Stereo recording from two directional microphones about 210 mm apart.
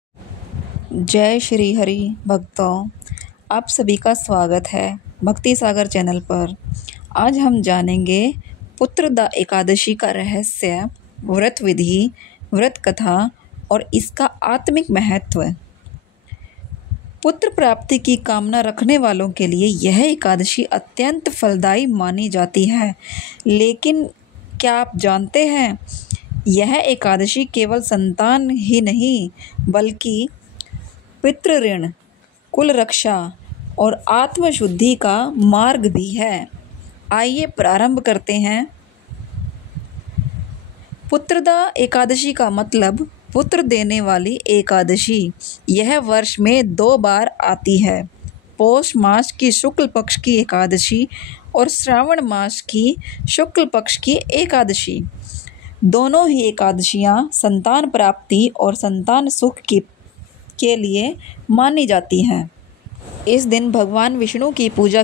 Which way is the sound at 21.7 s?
45° left (ahead or behind).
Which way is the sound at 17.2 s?
45° left (ahead or behind).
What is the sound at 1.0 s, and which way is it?
A woman's voice, 40° left (ahead or behind).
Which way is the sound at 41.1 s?
50° left (ahead or behind).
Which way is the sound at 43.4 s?
50° left (ahead or behind).